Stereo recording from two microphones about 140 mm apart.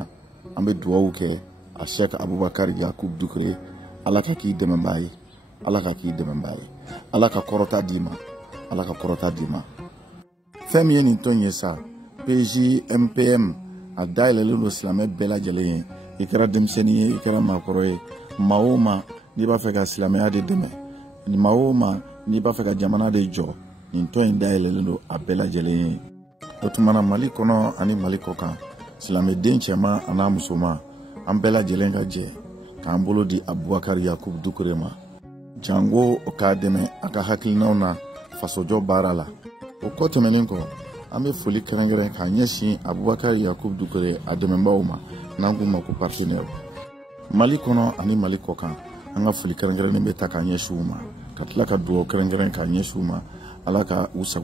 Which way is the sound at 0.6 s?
30° right (ahead or behind).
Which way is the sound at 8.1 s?
Centre (ahead or behind).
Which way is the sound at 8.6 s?
35° right (ahead or behind).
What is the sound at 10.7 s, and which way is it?
A man's voice, 30° right (ahead or behind).